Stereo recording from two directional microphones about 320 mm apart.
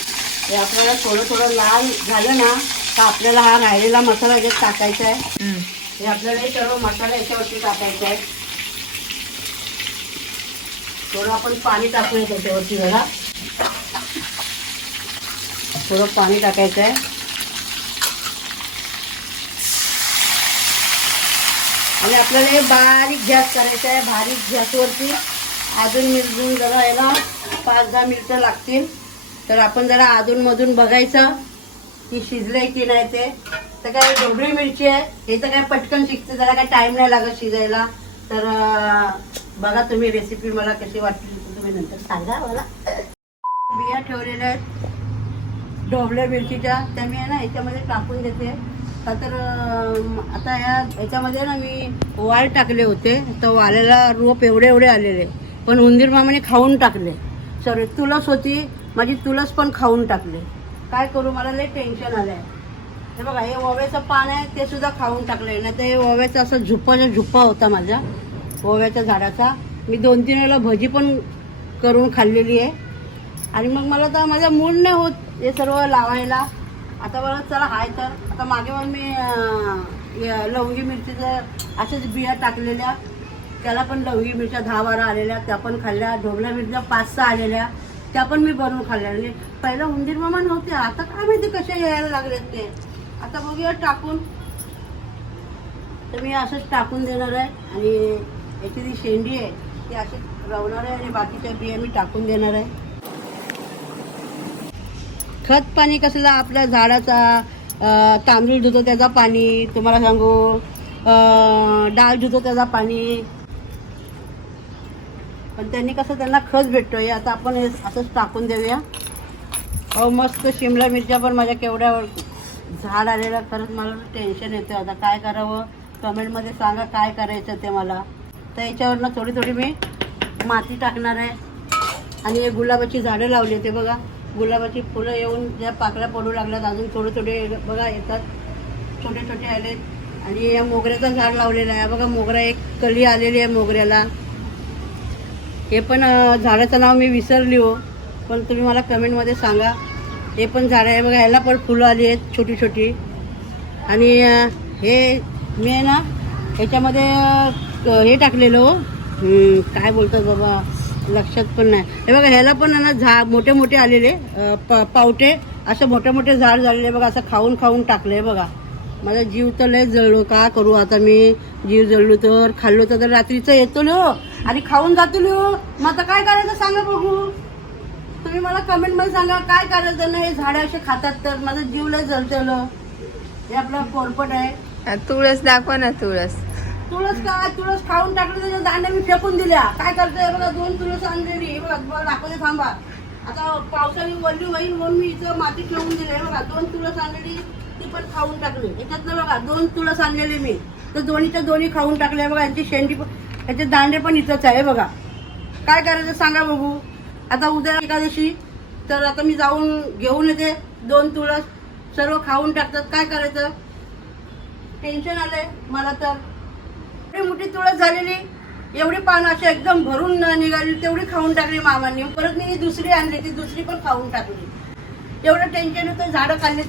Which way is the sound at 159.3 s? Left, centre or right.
Left.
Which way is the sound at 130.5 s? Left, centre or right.
Centre.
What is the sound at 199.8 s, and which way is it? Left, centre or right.
A woman's voice, centre.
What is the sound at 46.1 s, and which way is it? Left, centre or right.
A woman's voice, centre.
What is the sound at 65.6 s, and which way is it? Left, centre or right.
Speech, left.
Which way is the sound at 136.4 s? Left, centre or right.
Centre.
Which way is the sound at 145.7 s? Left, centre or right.
Left.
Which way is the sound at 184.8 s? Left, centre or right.
Centre.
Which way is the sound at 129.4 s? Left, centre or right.
Centre.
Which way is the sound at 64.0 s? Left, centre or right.
Centre.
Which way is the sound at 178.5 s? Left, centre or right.
Centre.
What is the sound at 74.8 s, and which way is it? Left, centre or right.
A woman's voice, centre.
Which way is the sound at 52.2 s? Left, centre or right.
Left.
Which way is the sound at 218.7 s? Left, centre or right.
Centre.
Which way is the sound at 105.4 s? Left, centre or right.
Left.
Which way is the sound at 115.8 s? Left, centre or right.
Centre.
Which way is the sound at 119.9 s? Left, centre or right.
Left.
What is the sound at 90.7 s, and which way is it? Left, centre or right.
A woman's voice, centre.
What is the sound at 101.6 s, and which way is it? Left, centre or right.
Speech, left.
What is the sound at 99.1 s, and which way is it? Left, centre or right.
A woman's voice, centre.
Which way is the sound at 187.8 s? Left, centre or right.
Centre.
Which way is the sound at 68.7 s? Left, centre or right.
Left.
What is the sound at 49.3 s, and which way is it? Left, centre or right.
A woman's voice, centre.